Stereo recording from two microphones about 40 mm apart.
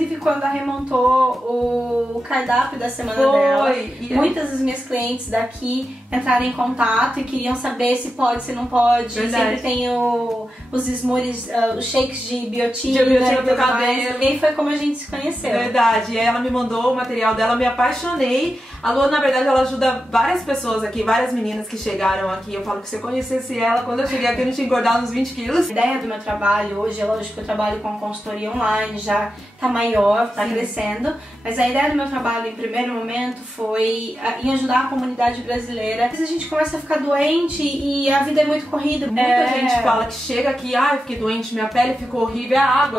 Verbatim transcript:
Quando ela remontou o cardápio da semana Foi. dela, e muitas das minhas clientes daqui entraram em contato e queriam saber se pode, se não pode. Verdade. Sempre tem o, os smoothies, uh, os shakes de biotina, de biotina pro cabelo. E foi como a gente se conheceu. Verdade, e aí ela me mandou o material dela, me apaixonei. A Lu, na verdade, ela ajuda várias pessoas aqui, várias meninas que chegaram aqui. Eu falo que se eu conhecesse ela, quando eu cheguei aqui eu não tinha engordado uns vinte quilos. A ideia do meu trabalho hoje, é lógico que eu trabalho com consultoria online, já tá maior, tá Sim. crescendo. Mas a ideia do meu trabalho, em primeiro momento, foi em ajudar a comunidade brasileira. Às vezes a gente começa a ficar doente e a vida é muito corrida. Muita é... gente fala que chega aqui, ah, eu fiquei doente, minha pele ficou horrível, é a água.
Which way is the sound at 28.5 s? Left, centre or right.
Right.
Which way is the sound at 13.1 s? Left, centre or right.
Centre.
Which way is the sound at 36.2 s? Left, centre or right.
Right.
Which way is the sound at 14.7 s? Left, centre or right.
Right.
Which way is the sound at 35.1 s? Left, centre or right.
Right.